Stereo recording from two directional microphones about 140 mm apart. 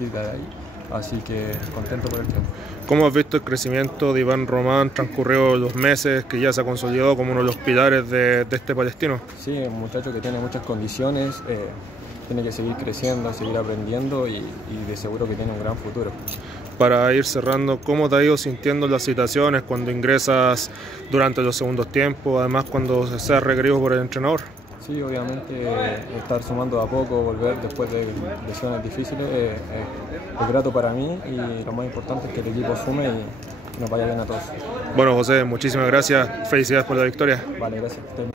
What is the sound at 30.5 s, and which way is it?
Speech, 30° left (ahead or behind).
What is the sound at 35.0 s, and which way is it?
Speech, 5° right (ahead or behind).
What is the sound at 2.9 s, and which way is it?
Speech, centre (ahead or behind).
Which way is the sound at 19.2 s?
Centre (ahead or behind).